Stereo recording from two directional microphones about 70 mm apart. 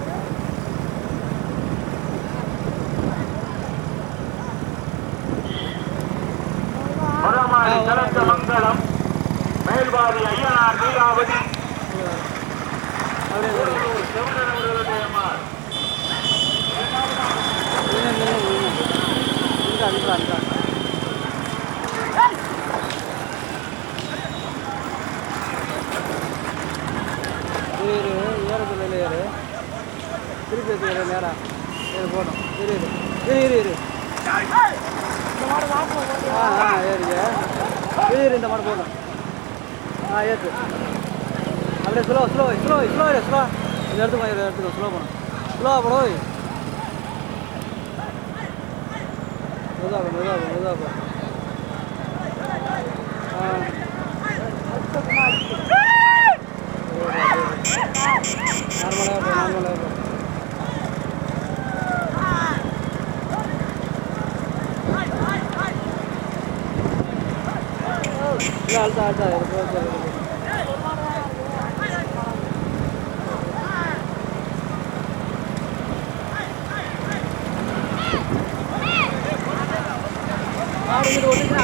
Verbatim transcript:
மங்களம் மேல்வாதி ஐயனார் லீலாவதி ஏறத்துல ஏறு திருப்பி ஏறு நேரம் ஏறு போட்டோம் இரு இரு இரு இரு ஆ ஆ ஏறிங்க இரு இரு இந்த மாடு போட்டோம் ஆ ஏற்று அப்படியே slow slow slow slow slow இந்த இடத்துக்கு கொஞ்சம் இடத்துக்கு ஸ்லோ போகணும் ஸ்லோ போய் மெதுவாக மெதுவாக மெதுவாக ஆ நார்மலாக போ நார்மலாக போ இல்லை அழுத்தா அழுத்தா ஆறு ஒன்று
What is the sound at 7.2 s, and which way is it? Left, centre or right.
Vehicle, right.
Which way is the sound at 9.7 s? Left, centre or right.
Centre.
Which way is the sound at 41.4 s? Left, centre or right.
Centre.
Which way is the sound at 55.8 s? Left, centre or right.
Right.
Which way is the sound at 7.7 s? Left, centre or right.
Centre.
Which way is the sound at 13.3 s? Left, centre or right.
Right.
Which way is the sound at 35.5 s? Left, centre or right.
Right.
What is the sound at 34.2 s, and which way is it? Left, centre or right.
Vehicle, centre.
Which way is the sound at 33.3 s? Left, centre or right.
Centre.